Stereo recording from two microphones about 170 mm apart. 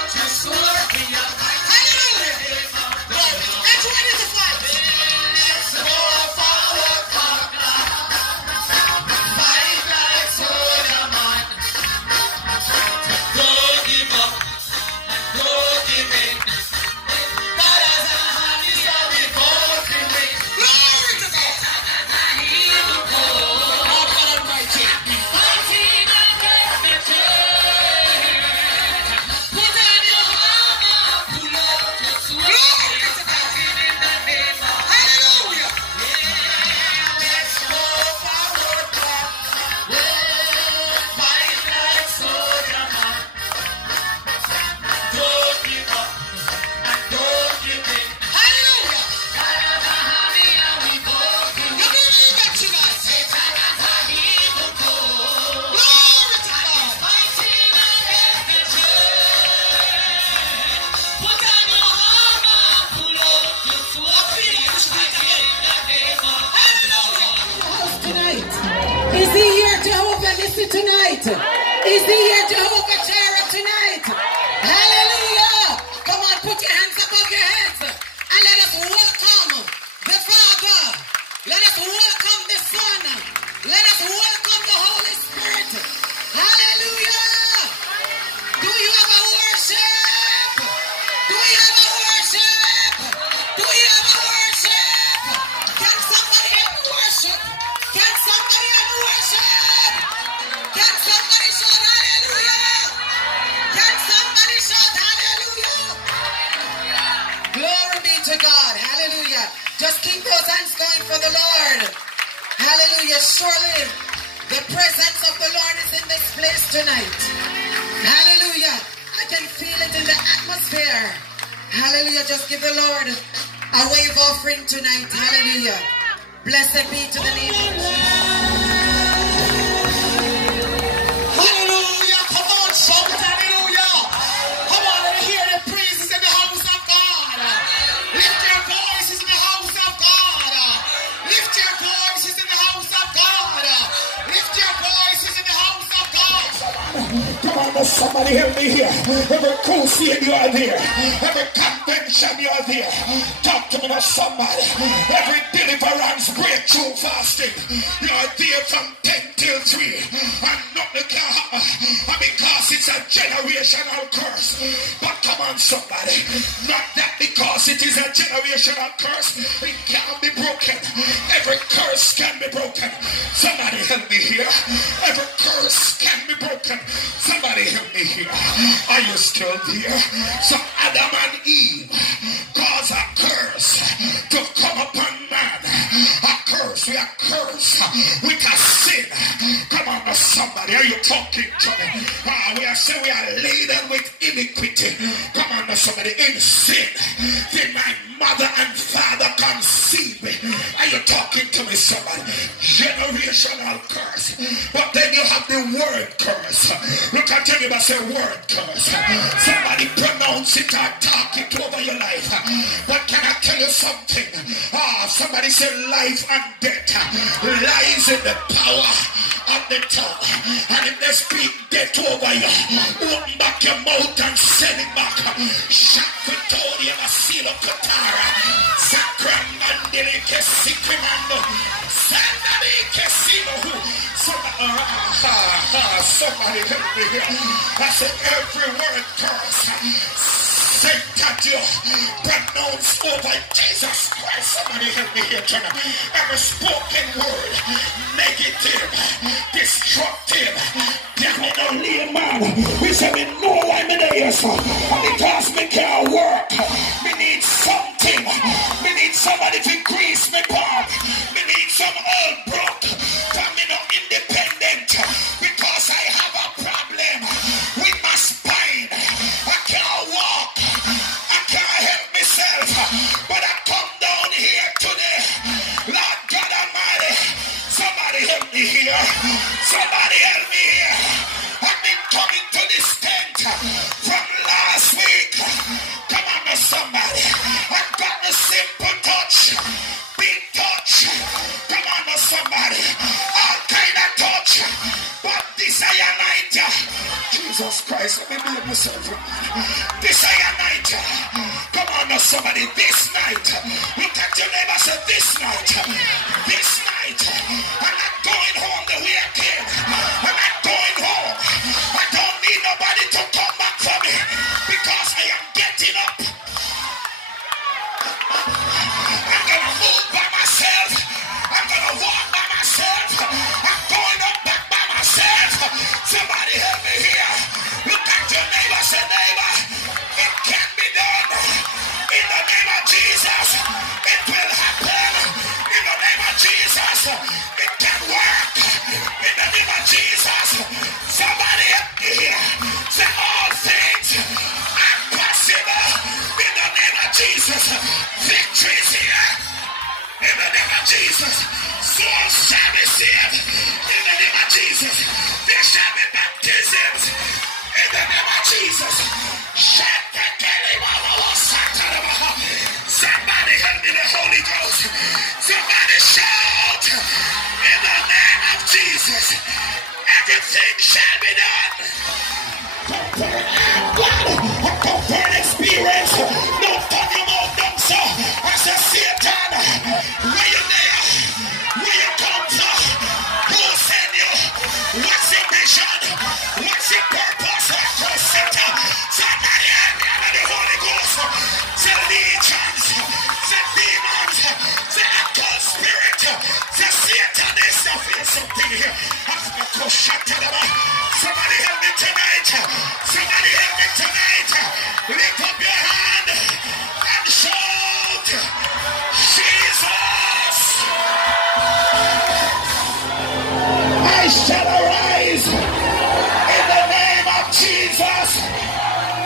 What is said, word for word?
Tonight, is he here Jehovah Jireh tonight? Hallelujah! Come on, put your hands above your heads and let us welcome the Father. Let us welcome the Son. Let us welcome the Holy Spirit. Hallelujah! Do you have a worship? Do you have a worship? Do you have a worship? Can somebody have a worship? Can somebody have a worship? Can somebody shout hallelujah? Can somebody shout hallelujah? Glory be to God. Hallelujah. Just keep those hands going for the Lord. Hallelujah. Surely the presence of the Lord is in this place tonight. Hallelujah. I can feel it in the atmosphere. Hallelujah. Just give the Lord a wave offering tonight. Hallelujah. Blessed be to the name of Jesus. Somebody help me here. Every crusade you are there. Every convention you are there. Talk to me now, somebody. Every deliverance, breakthrough, fasting. You are there from ten till three. And nothing can happen. And because it's a generational curse. But come on, somebody. Not that because it is a generational curse, it can be broken. Every curse can be broken. Somebody help me here. Every curse can be broken. Somebody help me here. Are you still there? So Adam and Eve caused a curse to come upon man. A curse. We are cursed with a sin. Come on, somebody. Are you talking to me? Uh, we are saying we are laden with iniquity. Come on, somebody. In sin did my mother and father conceive me. Are you talking to me, somebody? Generational curse. But then you have the word curse. Look at you, say word curse. Somebody pronounce it or talk it over your life. But can I tell you something? Ah, somebody said life and death lies in the power of the tongue. And if they speak death over you, open back your mouth and send it back. Shakutoria Masilo Kotara Sakramandele Kesikimando Sandali Kesimo. Somebody help me here. I said every word curse sent at you, pronounced over Jesus Christ. Somebody help me here tonight. Every spoken word, negative, destructive, damn it, only a man. We say we know why me there, sir. Because me can't work. We need something. We need somebody to grease me palm. We need some old broke. Coming up independent. Because I have a problem with my spine. I can't walk. I can't help myself. But I come down here today. Lord God Almighty. Somebody help me here. Somebody help me here. I've been coming to this tent from last week. Come on now somebody. I've got a simple touch. Big touch. Come on now somebody. All kind of touch. But this I night. Jesus Christ, let me be myself. This I night. Come on now somebody. This night. Look at your neighbor. Say this night. This night. I'm not going home the way I came. I'm not going home. I don't need nobody to come back for me. Because I am getting up. I'm going to move by myself. I'm going to walk by myself. I'm going up back by myself. Somebody help me here. Look at your neighbor. Say, neighbor, it can be done. In the name of Jesus, it will happen. In the name of Jesus, it can work. In the name of Jesus, somebody help me here. Say, all things are possible. In the name of Jesus, victory is here. In the name of Jesus, souls shall be saved. In the name of Jesus, there shall be baptisms. In the name of Jesus, somebody help me, the Holy Ghost. Somebody shout. In the name of Jesus, everything shall be done. A comfort experience. Don't turn your mouth down, so I said, Satan, where you there? Where you come from? Who sent you? What's your mission? What's your purpose? Somebody help me under the Holy Ghost. Say legions. Say demons. Say occult spirit. Say Satan is something here. Somebody help me tonight. Somebody help me tonight. Lift up your hand and shout, Jesus. I shall arise in the name of Jesus.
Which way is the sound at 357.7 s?
90° left.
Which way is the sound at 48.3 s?
55° left (ahead or behind).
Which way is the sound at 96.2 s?
40° left (ahead or behind).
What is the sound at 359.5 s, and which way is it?
Music, 60° left (ahead or behind).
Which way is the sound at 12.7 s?
50° left (ahead or behind).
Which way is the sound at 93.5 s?
75° left (ahead or behind).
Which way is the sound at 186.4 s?
55° left (ahead or behind).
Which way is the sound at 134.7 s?
50° left (ahead or behind).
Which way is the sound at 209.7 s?
50° left (ahead or behind).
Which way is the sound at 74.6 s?
60° left (ahead or behind).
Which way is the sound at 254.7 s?
40° left (ahead or behind).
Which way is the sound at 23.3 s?
70° left (ahead or behind).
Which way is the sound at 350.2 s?
70° left (ahead or behind).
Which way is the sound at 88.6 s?
55° left (ahead or behind).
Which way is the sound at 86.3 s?
55° left (ahead or behind).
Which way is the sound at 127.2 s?
55° left (ahead or behind).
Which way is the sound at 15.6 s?
45° left (ahead or behind).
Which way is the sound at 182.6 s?
55° left (ahead or behind).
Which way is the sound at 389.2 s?
45° left (ahead or behind).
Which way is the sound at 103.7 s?
70° left (ahead or behind).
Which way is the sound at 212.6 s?
45° left (ahead or behind).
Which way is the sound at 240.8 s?
50° left (ahead or behind).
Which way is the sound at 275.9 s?
45° left (ahead or behind).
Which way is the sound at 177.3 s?
50° left (ahead or behind).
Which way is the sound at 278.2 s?
40° left (ahead or behind).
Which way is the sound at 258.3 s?
40° left (ahead or behind).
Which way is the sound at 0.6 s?
65° left (ahead or behind).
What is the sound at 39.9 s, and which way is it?
Music, 55° left (ahead or behind).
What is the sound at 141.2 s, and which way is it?
Music, 55° left (ahead or behind).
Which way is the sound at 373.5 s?
40° left (ahead or behind).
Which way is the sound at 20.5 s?
65° left (ahead or behind).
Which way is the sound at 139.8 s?
55° left (ahead or behind).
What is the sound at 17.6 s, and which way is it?
Music, 45° left (ahead or behind).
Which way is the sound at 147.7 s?
40° left (ahead or behind).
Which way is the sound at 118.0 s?
55° left (ahead or behind).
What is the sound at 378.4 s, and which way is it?
Music, 45° left (ahead or behind).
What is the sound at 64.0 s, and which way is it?
Music, 40° left (ahead or behind).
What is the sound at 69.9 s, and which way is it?
Music, 50° left (ahead or behind).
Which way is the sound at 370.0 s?
55° left (ahead or behind).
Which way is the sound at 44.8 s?
45° left (ahead or behind).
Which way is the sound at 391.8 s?
45° left (ahead or behind).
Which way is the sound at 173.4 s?
50° left (ahead or behind).